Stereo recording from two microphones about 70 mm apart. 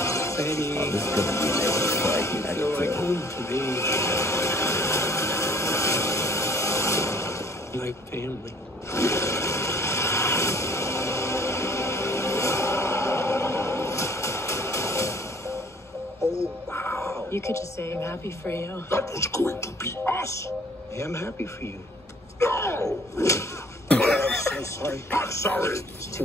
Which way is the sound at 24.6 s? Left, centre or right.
Left.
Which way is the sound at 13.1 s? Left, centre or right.
Left.